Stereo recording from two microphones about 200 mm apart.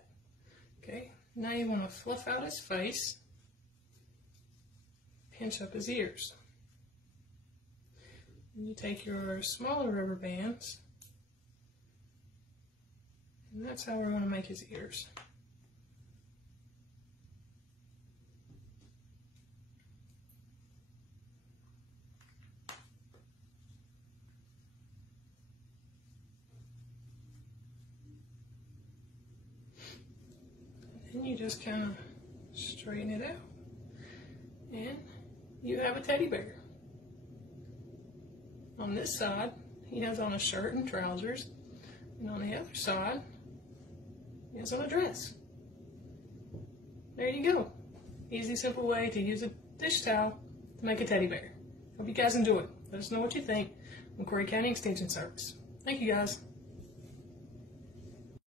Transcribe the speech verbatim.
Okay, now you want to fluff out his face, pinch up his ears. And you take your smaller rubber bands, and that's how we're going to make his ears. And you just kind of straighten it out, and you have a teddy bear. On this side, he has on a shirt and trousers, and on the other side, he has on a dress. There you go. Easy, simple way to use a dish towel to make a teddy bear. Hope you guys enjoy it. Let us know what you think on McCrory County Extension Service. Thank you, guys.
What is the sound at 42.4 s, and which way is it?
A woman's voice, 50° left (ahead or behind).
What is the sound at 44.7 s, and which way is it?
A woman's voice, 45° left (ahead or behind).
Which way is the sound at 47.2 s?
50° left (ahead or behind).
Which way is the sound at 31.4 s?
45° left (ahead or behind).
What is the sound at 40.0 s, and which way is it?
A woman's voice, 45° left (ahead or behind).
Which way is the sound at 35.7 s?
45° left (ahead or behind).